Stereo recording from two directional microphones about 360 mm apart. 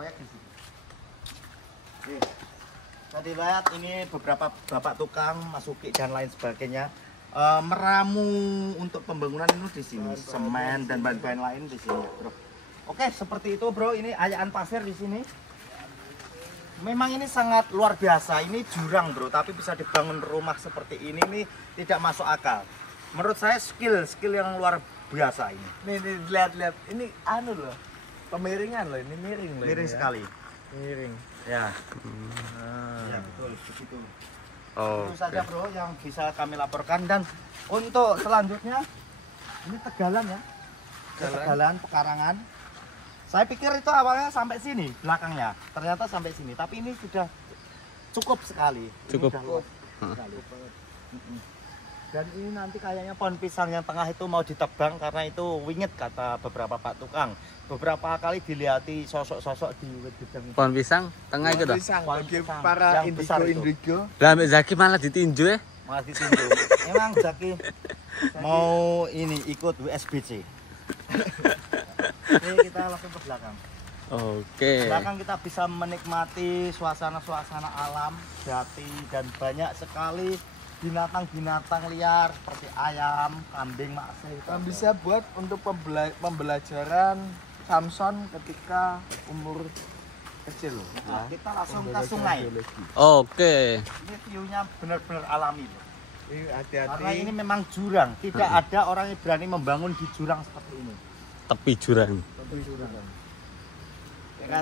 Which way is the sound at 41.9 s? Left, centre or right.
Right.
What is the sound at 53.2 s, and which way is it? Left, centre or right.
Speech, centre.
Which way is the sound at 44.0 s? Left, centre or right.
Centre.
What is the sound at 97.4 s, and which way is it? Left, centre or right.
A man's voice, centre.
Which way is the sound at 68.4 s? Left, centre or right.
Centre.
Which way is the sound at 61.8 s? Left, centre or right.
Left.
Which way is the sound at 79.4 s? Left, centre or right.
Centre.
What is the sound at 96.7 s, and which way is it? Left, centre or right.
Speech, left.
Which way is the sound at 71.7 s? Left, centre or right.
Centre.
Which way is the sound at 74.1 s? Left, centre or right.
Centre.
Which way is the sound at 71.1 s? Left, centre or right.
Left.